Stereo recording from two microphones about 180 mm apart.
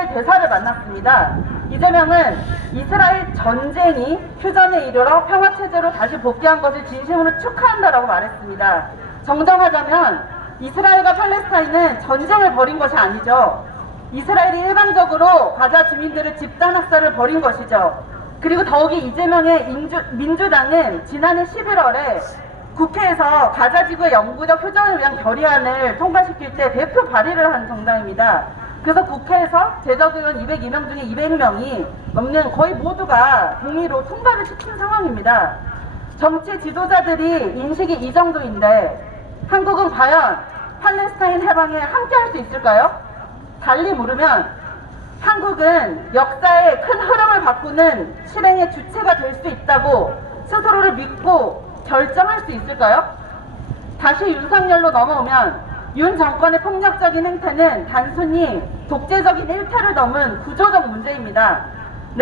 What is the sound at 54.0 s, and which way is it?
A woman's voice, 25° left (ahead or behind).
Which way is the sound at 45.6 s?
25° left (ahead or behind).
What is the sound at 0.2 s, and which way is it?
A man's voice, 25° left (ahead or behind).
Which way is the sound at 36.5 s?
25° left (ahead or behind).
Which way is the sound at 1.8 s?
25° left (ahead or behind).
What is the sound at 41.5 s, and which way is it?
A woman's voice, 25° left (ahead or behind).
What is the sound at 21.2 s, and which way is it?
Speech, 25° left (ahead or behind).